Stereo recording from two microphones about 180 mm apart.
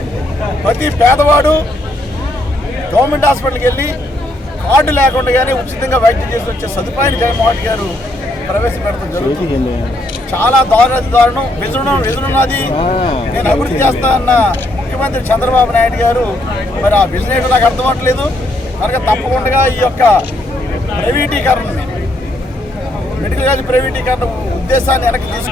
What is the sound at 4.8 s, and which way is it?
A man's voice, 10° left (ahead or behind).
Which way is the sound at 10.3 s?
10° left (ahead or behind).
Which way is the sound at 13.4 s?
10° left (ahead or behind).